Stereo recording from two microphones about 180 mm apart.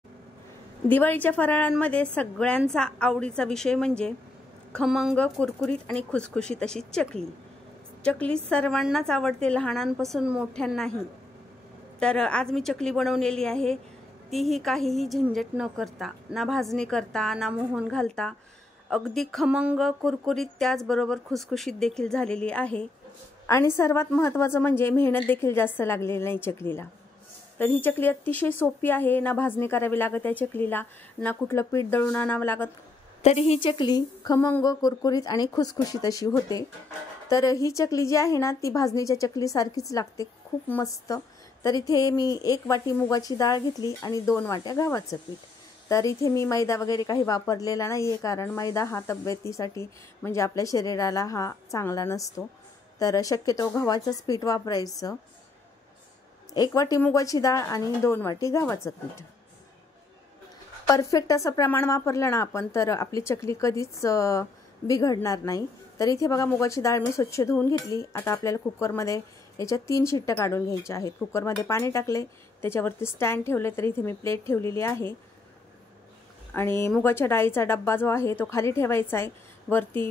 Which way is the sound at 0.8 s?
10° left (ahead or behind).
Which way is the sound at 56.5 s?
20° left (ahead or behind).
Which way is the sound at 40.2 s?
15° left (ahead or behind).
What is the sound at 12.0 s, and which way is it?
A woman's voice, 5° left (ahead or behind).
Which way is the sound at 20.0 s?
Centre (ahead or behind).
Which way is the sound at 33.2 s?
35° left (ahead or behind).